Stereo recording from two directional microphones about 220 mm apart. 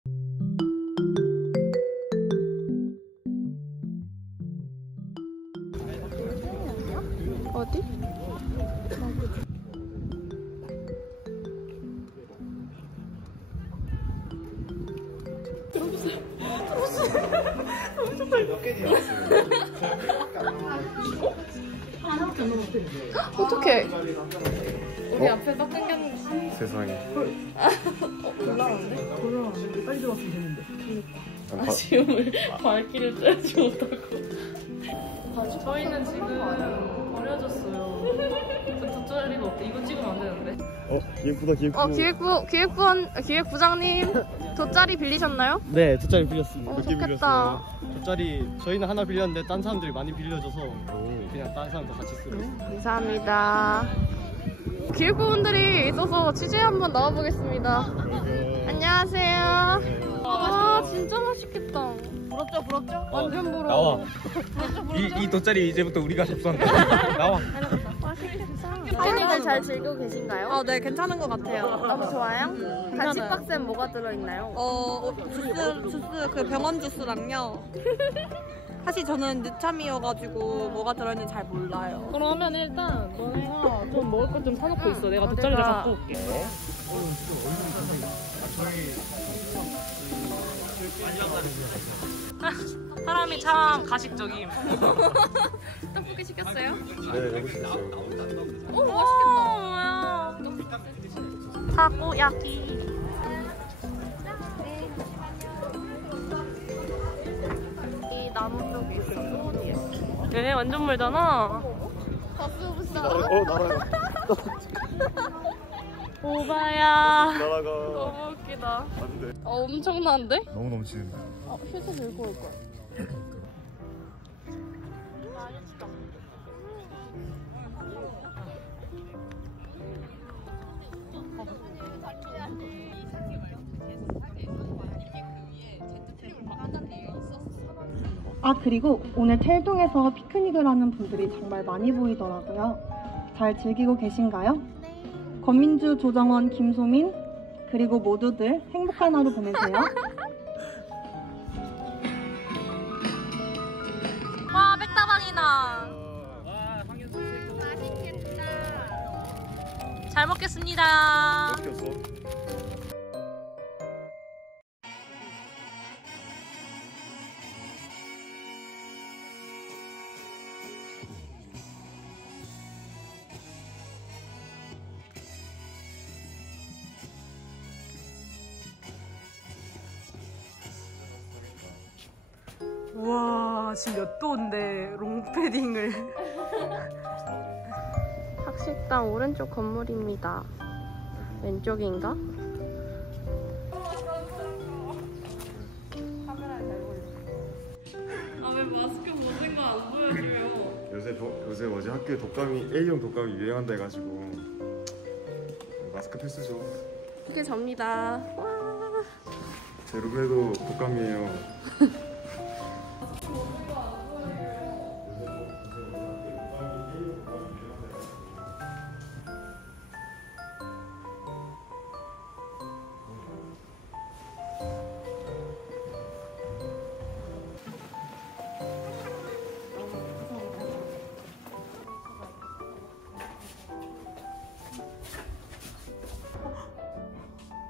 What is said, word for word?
어디? 어떡해. 우리 어? 앞에 딱 끊겼는데. 세상에. 어? 올라오는데? 올라오는데? 빨리 들어왔으면 되는데. 그러니까. 아쉬움을 발길을 떼지 못하고. 저희는 지금 버려졌어요. 돗자리가 없대. 이거 찍으면 안 되는데. 어? 기획부다, 기획부. 어, 기획부, 기획부원, 기획부장님. 돗자리 빌리셨나요? 네, 돗자리 빌렸습니다. 어, 좋겠다. 돗자리 저희는 하나 빌렸는데 딴 사람들이 많이 빌려줘서 그냥 딴 사람도 같이 쓰고 있어요. 감사합니다. 기획부분들이 있어서 취재 한번 나와보겠습니다. 그러게. 안녕하세요. 네. 와, 진짜 맛있겠다. 부럽죠, 부럽죠? 어, 완전 부러워. 나와. 부럽죠, 부럽죠? 이, 이 돗자리 이제부터 우리가 접수한다. 나와. 맛있겠다. 팬이들 잘 즐기고 계신가요? 아, 네, 괜찮은 것 같아요. 너무 좋아요? 음, 간식 박스엔 뭐가 들어있나요? 어, 주스, 주스, 그 병원 주스랑요. 사실 저는 늦참이어가지고 뭐가 들어있는지 잘 몰라요. 그러면 일단 너네가 좀 먹을 것 좀 사놓고 있어. 내가 돗자리를 갖고 올게. 네? 사람이 참 가식적임. 떡볶이 시켰어요? 네, 여기 시켰어요. 오, 맛있겠다. 뭐야? 타코야끼. 이 나무 쪽에 있어. 얘네 완전 멀잖아. 가스부사. 어, 날아요. 오바야. 날아가. 너무 웃기다. 안 돼. 어, 엄청난데? 너무 넘치는데. 아, 휴지 들고 올 거야. 맛있다. 아, 그리고 오늘 텔동에서 피크닉을 하는 분들이 정말 많이 보이더라고요. 잘 즐기고 계신가요? 네. 권민주, 조정원, 김소민 그리고 모두들 행복한 하루 보내세요. 와, 백다방이다. 와, 황현수 최고. 맛있겠다. 잘 먹겠습니다. 먹겠어. 우와, 지금 몇 도인데 롱패딩을. 학식당 오른쪽 건물입니다. 왼쪽인가? 아, 왜 마스크 벗은 거 안 보여줘요? 요새 도, 요새 뭐지 학교에 독감이 A형 독감이 유행한다 해가지고 마스크 필수죠. 이게 접니다. 와. 제 룸메도 독감이에요.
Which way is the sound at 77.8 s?
10° left (ahead or behind).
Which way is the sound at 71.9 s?
10° left (ahead or behind).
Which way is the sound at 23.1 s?
15° left (ahead or behind).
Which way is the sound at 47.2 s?
15° left (ahead or behind).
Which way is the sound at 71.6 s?
20° right (ahead or behind).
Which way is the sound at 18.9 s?
40° left (ahead or behind).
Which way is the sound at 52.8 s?
10° left (ahead or behind).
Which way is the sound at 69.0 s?
10° left (ahead or behind).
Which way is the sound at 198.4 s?
35° right (ahead or behind).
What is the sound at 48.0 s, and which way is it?
Speech, centre (ahead or behind).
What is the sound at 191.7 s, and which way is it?
Speech, 20° left (ahead or behind).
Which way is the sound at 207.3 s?
10° right (ahead or behind).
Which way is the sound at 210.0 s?
10° left (ahead or behind).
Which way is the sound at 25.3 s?
45° left (ahead or behind).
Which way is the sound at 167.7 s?
40° left (ahead or behind).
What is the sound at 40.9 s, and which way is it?
Speech, 45° left (ahead or behind).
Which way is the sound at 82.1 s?
20° left (ahead or behind).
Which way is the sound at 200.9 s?
Centre (ahead or behind).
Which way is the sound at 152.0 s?
45° left (ahead or behind).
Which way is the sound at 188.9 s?
15° left (ahead or behind).